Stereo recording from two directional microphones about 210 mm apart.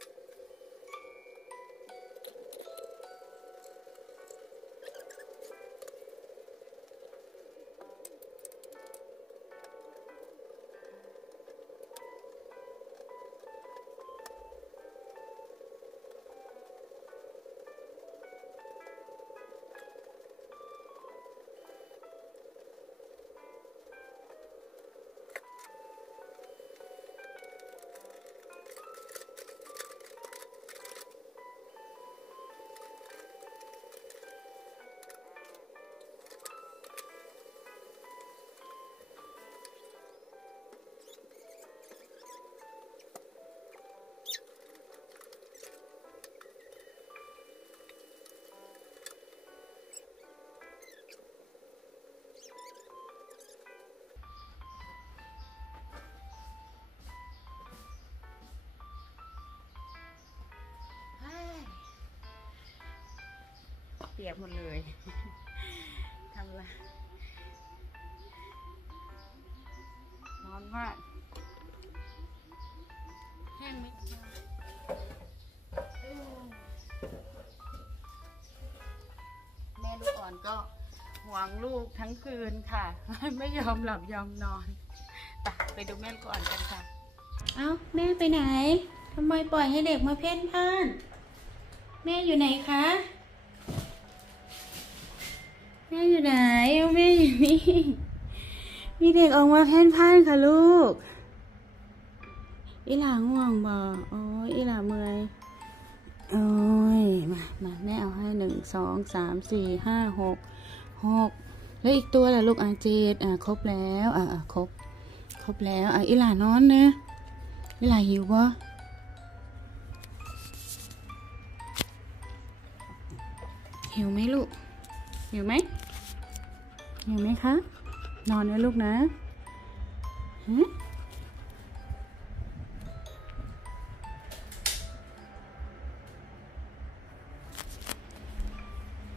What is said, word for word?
เปียกหมดเลยทำอะไรร้อนมากแห้งไหมแม่ลูกอ่อนก็ห่วงลูกทั้งคืนค่ะไม่ยอมหลับยอมนอนไปไปดูแม่ลูกอ่อนกันค่ะเอ้าแม่ไปไหนทำไมปล่อยให้เด็กมาเพ่นพ่านแม่อยู่ไหนคะแม่อยู่ไหนแม่อยู่นี่มีเด็กออกมาเพ่นพ่านค่ะลูกอีหลาง่วงบ่โอ้ยอีหลาเมื่อยโอ้ยมามาแม่เอาให้หนึ่งสองสามสี่ห้าหกหกแล้วอีกตัวล่ะลูกอาเจดอ่ะครบแล้วอ่ะอ่ะครบครบแล้วอ่ะอีหลานอนนะอีหลาหิวบ่หิวไหมลูกหิวไหมหิวไหมคะนอนนะลูกนะฮะ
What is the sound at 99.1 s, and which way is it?
Speech, 15° right (ahead or behind).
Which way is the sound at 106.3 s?
10° right (ahead or behind).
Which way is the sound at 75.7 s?
Centre (ahead or behind).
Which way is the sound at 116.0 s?
30° right (ahead or behind).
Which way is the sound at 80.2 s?
20° right (ahead or behind).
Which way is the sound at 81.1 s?
5° right (ahead or behind).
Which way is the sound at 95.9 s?
5° left (ahead or behind).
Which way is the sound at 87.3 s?
Centre (ahead or behind).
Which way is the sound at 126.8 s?
5° right (ahead or behind).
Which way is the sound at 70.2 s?
Centre (ahead or behind).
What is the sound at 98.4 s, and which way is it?
Owl, 5° right (ahead or behind).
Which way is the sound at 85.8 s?
Centre (ahead or behind).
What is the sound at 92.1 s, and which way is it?
Speech, 5° right (ahead or behind).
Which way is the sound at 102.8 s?
20° right (ahead or behind).